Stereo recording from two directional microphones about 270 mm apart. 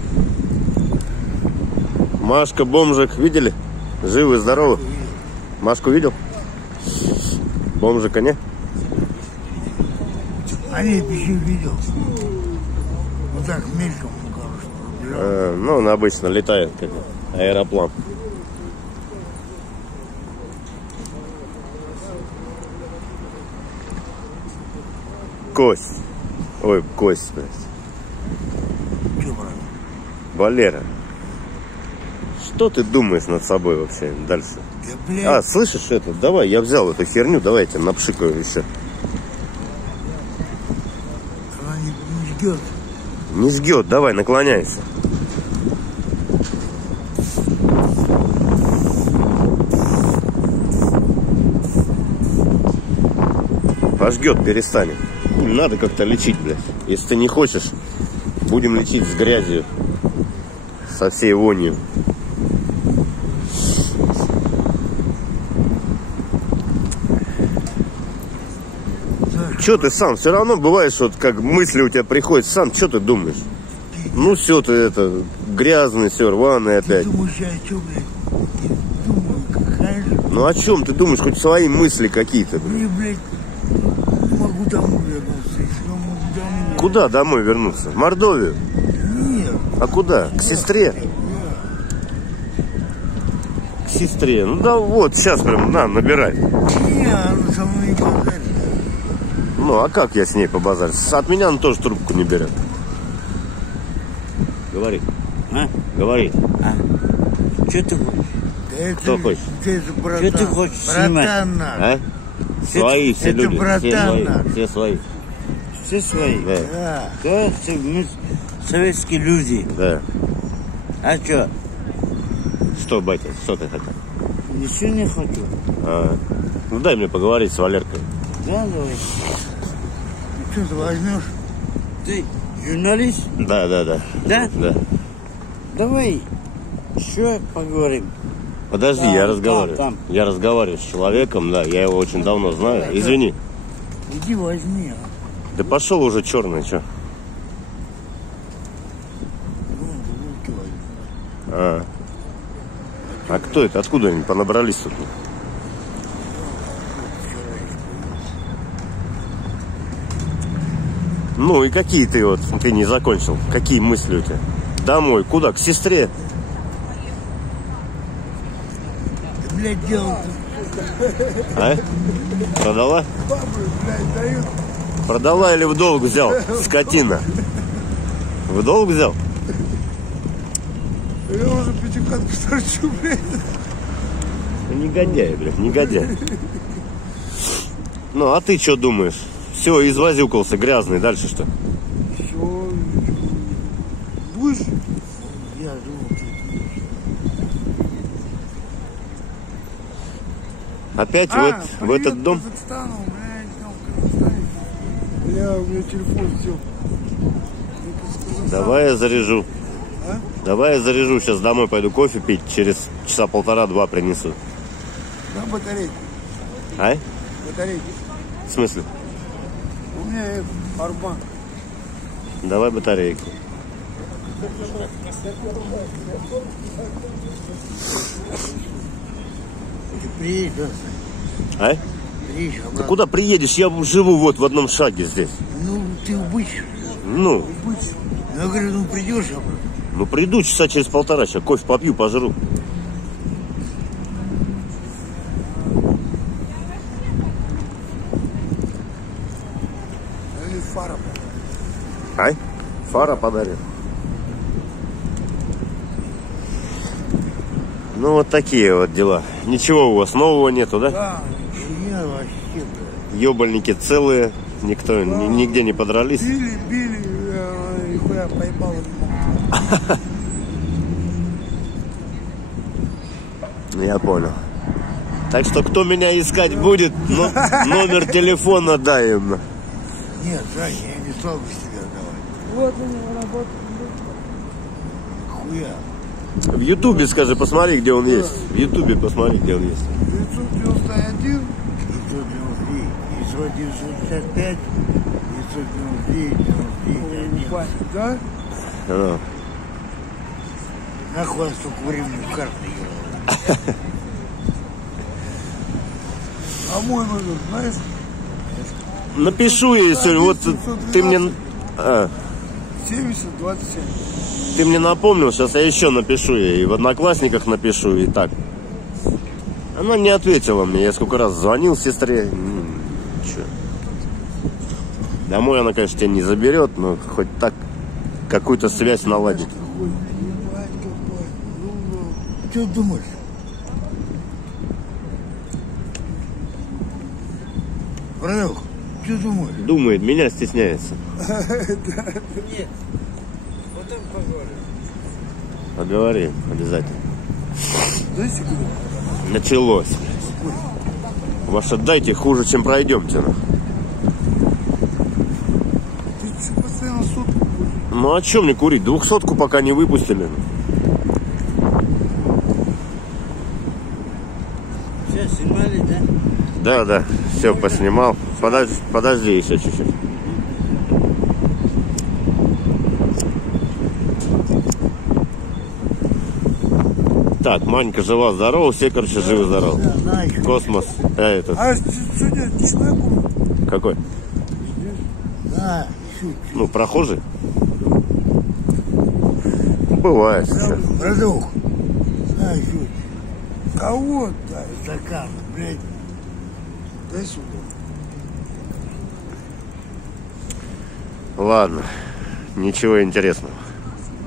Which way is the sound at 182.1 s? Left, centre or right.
Centre.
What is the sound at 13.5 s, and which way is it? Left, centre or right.
A man's voice, centre.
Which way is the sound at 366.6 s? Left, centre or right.
Centre.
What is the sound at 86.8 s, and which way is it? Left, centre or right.
Speech, centre.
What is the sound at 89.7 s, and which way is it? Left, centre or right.
Speech, centre.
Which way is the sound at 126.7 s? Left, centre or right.
Left.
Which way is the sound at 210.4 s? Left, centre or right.
Left.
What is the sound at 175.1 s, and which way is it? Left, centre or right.
Speech, centre.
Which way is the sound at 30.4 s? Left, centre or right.
Centre.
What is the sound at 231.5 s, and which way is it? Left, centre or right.
A man's voice, left.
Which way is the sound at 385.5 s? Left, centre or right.
Centre.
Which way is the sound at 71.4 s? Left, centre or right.
Centre.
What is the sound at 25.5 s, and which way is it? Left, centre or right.
Speech, centre.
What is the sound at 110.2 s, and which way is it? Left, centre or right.
Speech, left.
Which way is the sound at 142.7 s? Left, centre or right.
Left.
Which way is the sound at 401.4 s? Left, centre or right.
Centre.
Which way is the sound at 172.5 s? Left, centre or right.
Left.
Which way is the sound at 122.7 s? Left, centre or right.
Left.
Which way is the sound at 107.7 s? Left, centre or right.
Left.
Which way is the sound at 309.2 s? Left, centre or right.
Left.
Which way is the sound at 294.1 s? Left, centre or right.
Centre.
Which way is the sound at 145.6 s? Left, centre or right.
Left.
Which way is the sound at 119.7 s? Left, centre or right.
Left.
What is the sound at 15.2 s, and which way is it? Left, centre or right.
Speech, centre.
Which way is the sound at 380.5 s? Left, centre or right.
Left.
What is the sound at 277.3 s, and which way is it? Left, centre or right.
Speech, centre.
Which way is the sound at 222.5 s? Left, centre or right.
Left.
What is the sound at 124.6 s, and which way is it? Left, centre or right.
Speech, left.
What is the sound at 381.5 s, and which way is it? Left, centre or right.
Speech, centre.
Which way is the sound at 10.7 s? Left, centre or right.
Centre.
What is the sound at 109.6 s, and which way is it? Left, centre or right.
Speech, centre.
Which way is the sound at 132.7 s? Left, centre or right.
Left.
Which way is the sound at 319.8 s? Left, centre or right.
Left.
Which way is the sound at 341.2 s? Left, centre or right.
Centre.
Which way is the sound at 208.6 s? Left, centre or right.
Left.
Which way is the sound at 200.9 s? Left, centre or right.
Left.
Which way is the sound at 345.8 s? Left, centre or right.
Left.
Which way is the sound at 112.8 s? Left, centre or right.
Left.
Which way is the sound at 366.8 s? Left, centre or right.
Centre.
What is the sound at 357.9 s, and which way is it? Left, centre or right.
Speech, left.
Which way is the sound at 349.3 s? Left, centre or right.
Left.